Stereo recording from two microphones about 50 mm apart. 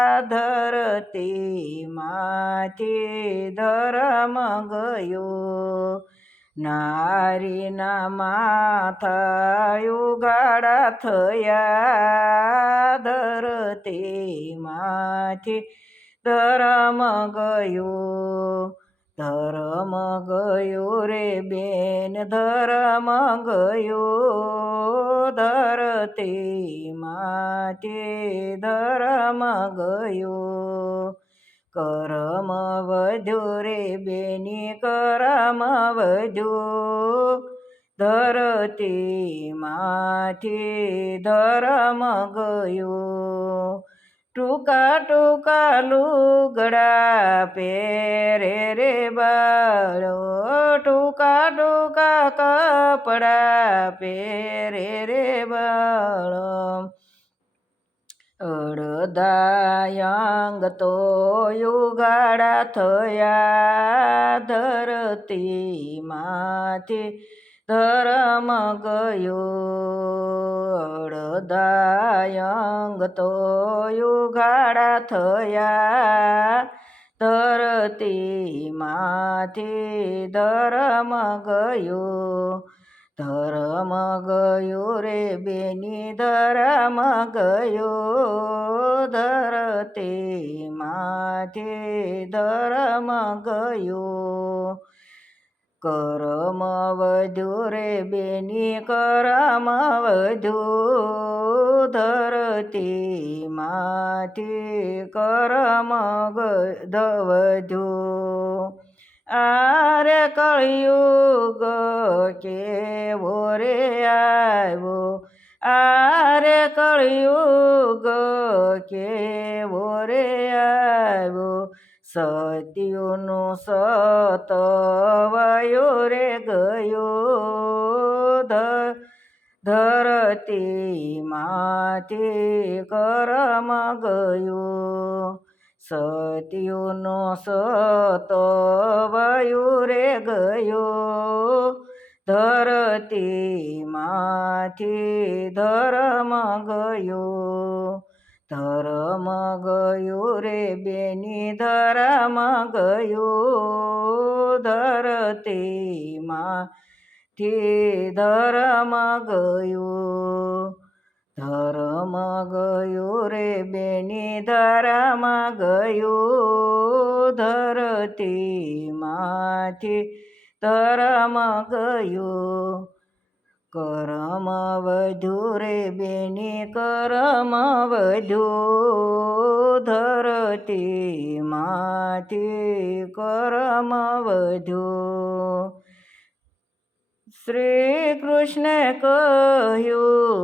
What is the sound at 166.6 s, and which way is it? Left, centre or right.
Mantra, left.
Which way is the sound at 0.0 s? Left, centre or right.
Left.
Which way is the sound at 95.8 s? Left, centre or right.
Centre.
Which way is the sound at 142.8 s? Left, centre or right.
Left.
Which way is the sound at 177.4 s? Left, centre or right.
Right.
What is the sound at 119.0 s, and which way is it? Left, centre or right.
Mantra, left.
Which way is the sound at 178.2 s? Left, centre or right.
Left.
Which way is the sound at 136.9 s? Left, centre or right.
Centre.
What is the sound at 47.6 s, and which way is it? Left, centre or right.
Mantra, left.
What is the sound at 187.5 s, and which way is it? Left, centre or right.
Mantra, left.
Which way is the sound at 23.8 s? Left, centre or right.
Left.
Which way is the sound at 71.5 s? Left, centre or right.
Centre.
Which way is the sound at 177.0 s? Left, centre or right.
Centre.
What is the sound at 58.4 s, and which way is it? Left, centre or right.
Mantra, centre.